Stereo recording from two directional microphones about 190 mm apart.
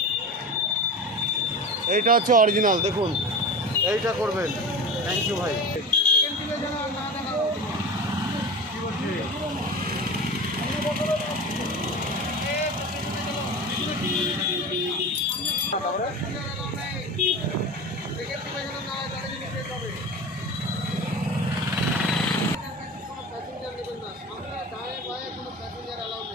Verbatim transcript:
এইটা হচ্ছে অরিজিনাল, দেখুন এইটা করবেন। থ্যাংক ইউ ভাই।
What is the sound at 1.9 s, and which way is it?
Speech, 45° right (ahead or behind).